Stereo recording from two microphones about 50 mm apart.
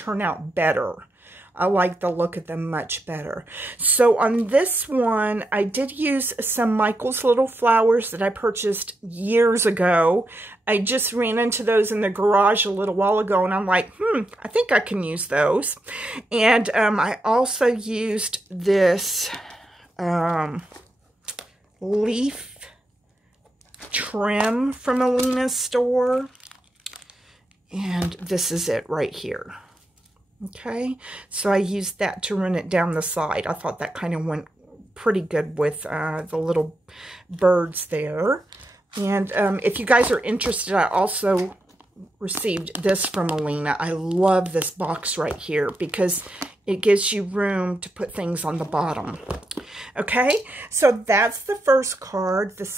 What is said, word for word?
turn out better. I like the look of them much better. So on this one, I did use some Michael's Little Flowers that I purchased years ago. I just ran into those in the garage a little while ago, and I'm like, hmm, I think I can use those. And um, I also used this um, leaf trim from Alina's store. And this is it right here. Okay, so I used that to run it down the side. I thought that kind of went pretty good with uh, the little birds there. And um, if you guys are interested, I also received this from Alina. I love this box right here because it gives you room to put things on the bottom. Okay, so that's the first card. The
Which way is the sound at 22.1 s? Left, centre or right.
Centre.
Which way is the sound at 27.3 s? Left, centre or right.
Centre.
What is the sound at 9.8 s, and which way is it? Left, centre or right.
Speech, right.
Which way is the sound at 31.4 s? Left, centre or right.
Centre.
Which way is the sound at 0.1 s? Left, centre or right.
Right.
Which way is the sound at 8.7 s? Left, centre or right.
Right.